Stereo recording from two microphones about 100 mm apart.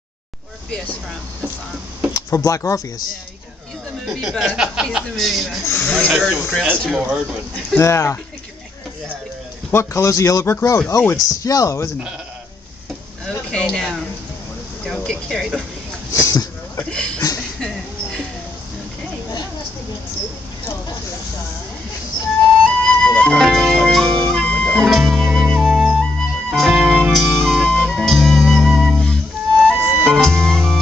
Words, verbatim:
Orpheus from the song. From Black Orpheus. There you go. He's the movie buff. He's the movie buff. That's a hard one. Yeah. Yeah, really. What color's the yellow brick road? Oh, it's yellow, isn't it? Okay, now. Don't get carried away. Okay.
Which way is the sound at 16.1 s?
35° left (ahead or behind).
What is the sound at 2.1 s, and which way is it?
Speech, 30° left (ahead or behind).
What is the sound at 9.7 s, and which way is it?
Speech, 30° left (ahead or behind).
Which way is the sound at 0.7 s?
10° left (ahead or behind).